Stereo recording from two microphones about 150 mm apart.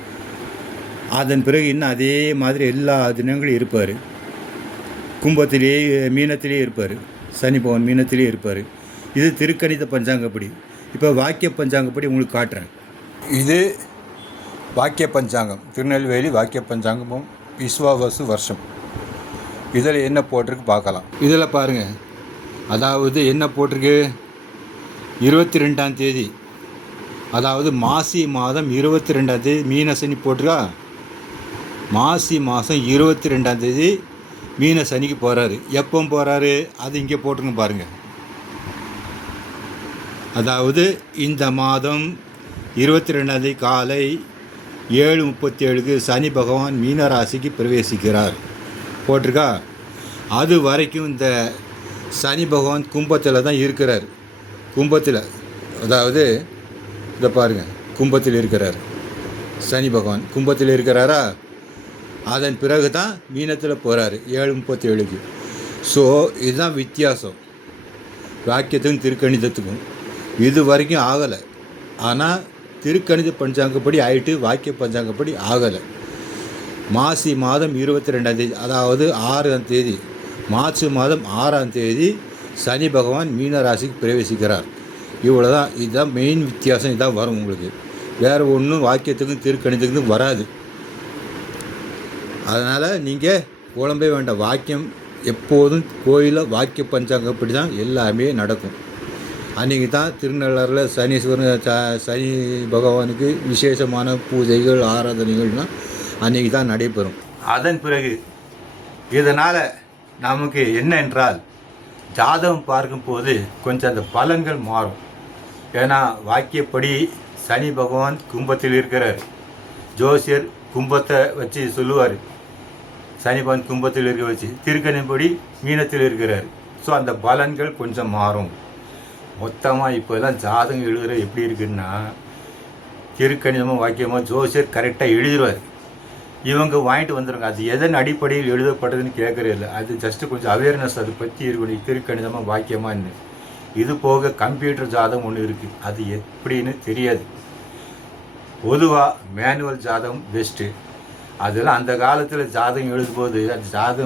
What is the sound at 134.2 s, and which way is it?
Speech, 10° left (ahead or behind).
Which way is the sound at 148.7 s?
5° left (ahead or behind).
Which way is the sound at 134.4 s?
10° right (ahead or behind).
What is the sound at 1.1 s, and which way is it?
Speech, 10° right (ahead or behind).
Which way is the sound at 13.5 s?
Centre (ahead or behind).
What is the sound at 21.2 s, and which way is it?
Speech, 10° right (ahead or behind).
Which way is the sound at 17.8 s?
40° left (ahead or behind).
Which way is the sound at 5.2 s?
10° right (ahead or behind).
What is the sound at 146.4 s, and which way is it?
Speech, 5° right (ahead or behind).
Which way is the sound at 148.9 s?
5° right (ahead or behind).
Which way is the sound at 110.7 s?
5° right (ahead or behind).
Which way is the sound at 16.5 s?
Centre (ahead or behind).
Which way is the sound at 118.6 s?
Centre (ahead or behind).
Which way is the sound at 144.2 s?
5° right (ahead or behind).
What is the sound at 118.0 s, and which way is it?
Speech, 15° right (ahead or behind).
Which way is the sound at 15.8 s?
15° left (ahead or behind).